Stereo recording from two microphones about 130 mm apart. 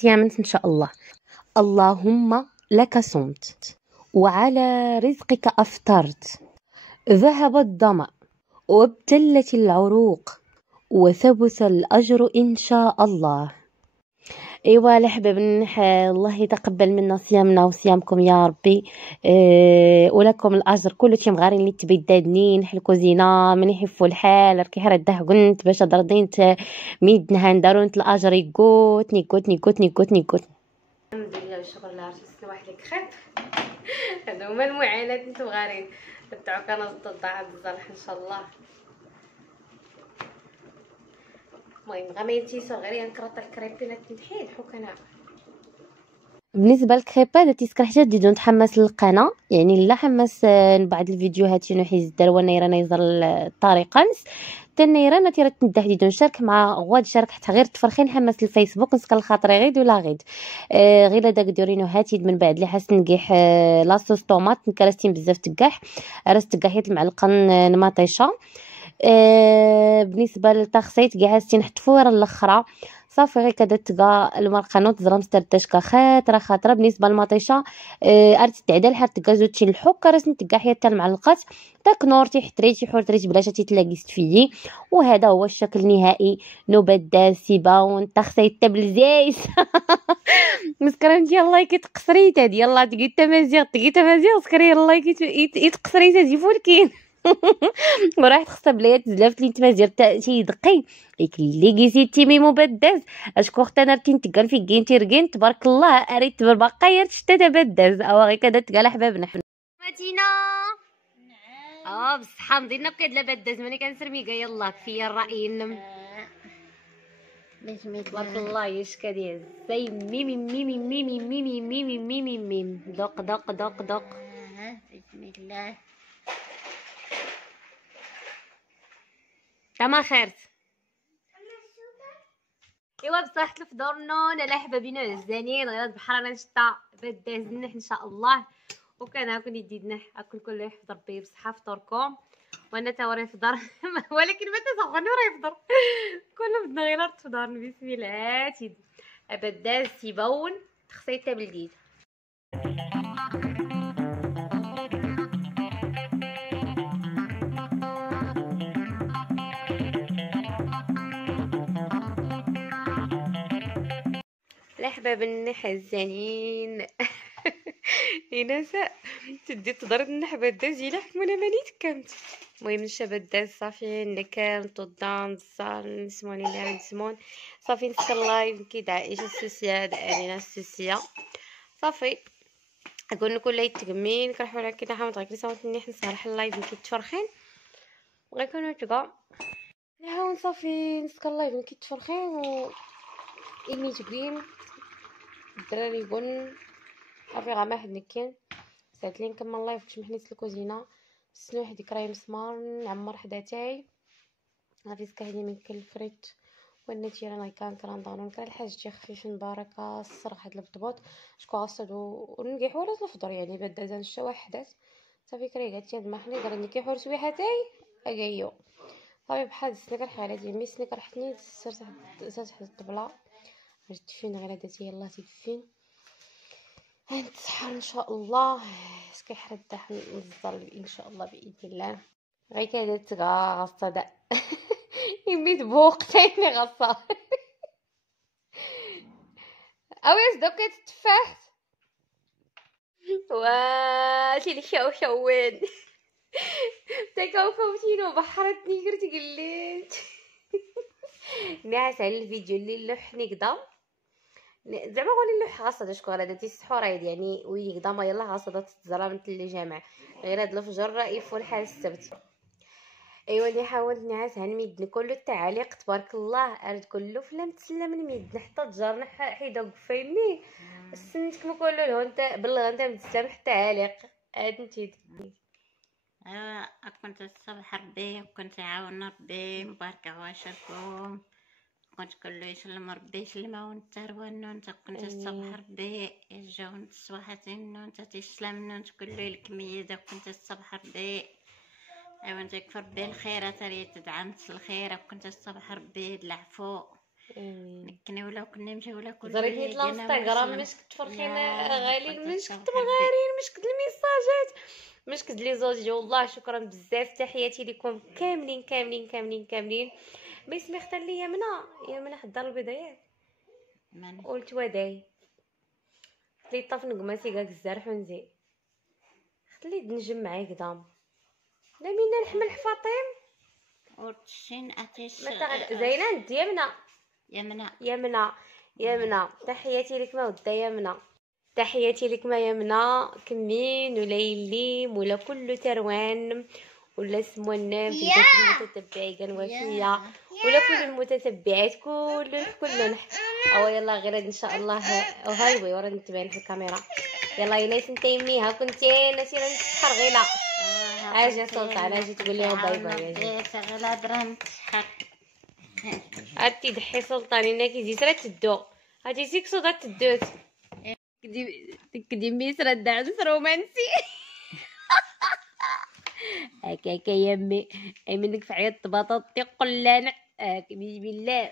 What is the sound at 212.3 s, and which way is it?
A woman's voice, 25° left (ahead or behind).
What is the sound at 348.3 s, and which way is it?
Speech, 30° right (ahead or behind).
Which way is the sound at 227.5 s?
25° left (ahead or behind).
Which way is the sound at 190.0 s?
20° left (ahead or behind).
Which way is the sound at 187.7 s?
10° left (ahead or behind).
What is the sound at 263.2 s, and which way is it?
Speech, 25° right (ahead or behind).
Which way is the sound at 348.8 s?
30° right (ahead or behind).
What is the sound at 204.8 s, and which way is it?
Speech, 25° left (ahead or behind).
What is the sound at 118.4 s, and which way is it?
A woman's voice, centre (ahead or behind).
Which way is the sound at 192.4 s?
10° left (ahead or behind).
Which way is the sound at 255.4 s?
30° right (ahead or behind).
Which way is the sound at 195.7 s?
25° left (ahead or behind).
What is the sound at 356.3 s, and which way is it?
A woman's voice, 5° left (ahead or behind).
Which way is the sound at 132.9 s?
5° left (ahead or behind).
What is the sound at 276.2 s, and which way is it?
Speech, 15° left (ahead or behind).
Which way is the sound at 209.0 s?
30° left (ahead or behind).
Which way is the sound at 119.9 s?
10° left (ahead or behind).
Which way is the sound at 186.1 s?
5° right (ahead or behind).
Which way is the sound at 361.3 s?
5° right (ahead or behind).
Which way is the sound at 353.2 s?
30° left (ahead or behind).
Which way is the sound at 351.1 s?
35° right (ahead or behind).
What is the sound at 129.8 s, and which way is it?
Speech, 15° left (ahead or behind).